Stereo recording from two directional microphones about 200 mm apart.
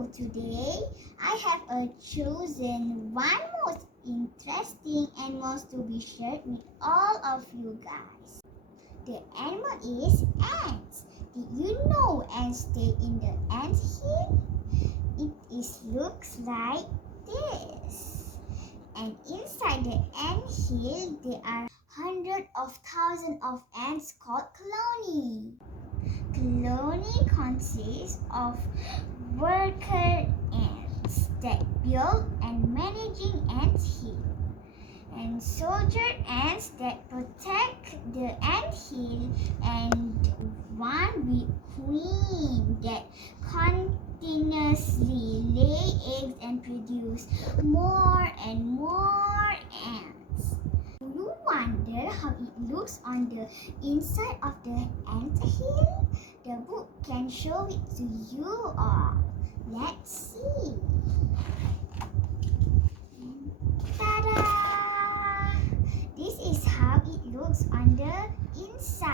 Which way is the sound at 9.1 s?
15° right (ahead or behind).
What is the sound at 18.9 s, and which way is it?
A child's voice, 15° right (ahead or behind).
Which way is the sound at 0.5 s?
15° right (ahead or behind).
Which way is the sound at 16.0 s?
15° right (ahead or behind).